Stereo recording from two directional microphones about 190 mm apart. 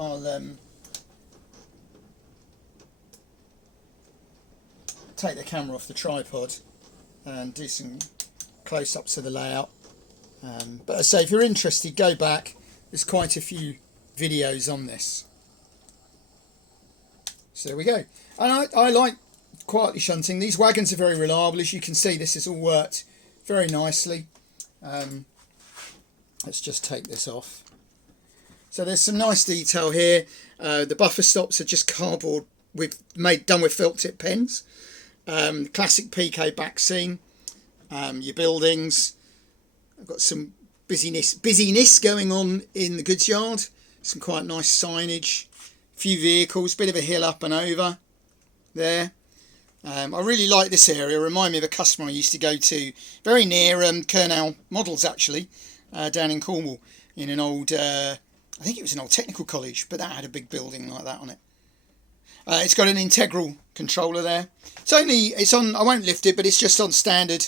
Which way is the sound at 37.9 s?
10° left (ahead or behind).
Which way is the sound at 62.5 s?
5° left (ahead or behind).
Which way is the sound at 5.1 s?
25° left (ahead or behind).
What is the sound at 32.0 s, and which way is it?
Speech, 10° right (ahead or behind).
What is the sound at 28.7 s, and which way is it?
Speech, 15° left (ahead or behind).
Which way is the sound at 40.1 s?
10° left (ahead or behind).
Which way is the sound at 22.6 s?
55° left (ahead or behind).